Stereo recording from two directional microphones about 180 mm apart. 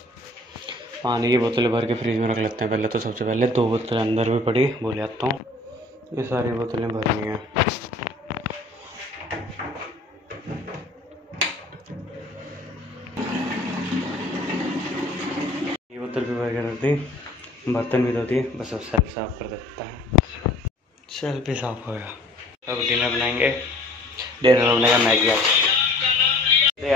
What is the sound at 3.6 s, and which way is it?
Speech, 30° right (ahead or behind).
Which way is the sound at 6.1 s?
15° right (ahead or behind).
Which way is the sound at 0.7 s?
20° right (ahead or behind).